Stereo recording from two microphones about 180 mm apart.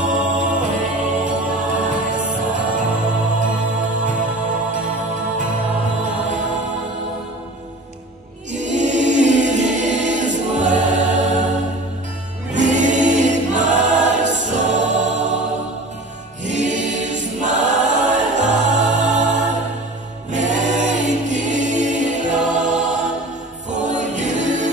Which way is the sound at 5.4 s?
45° right (ahead or behind).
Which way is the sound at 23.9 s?
45° right (ahead or behind).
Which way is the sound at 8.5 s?
40° right (ahead or behind).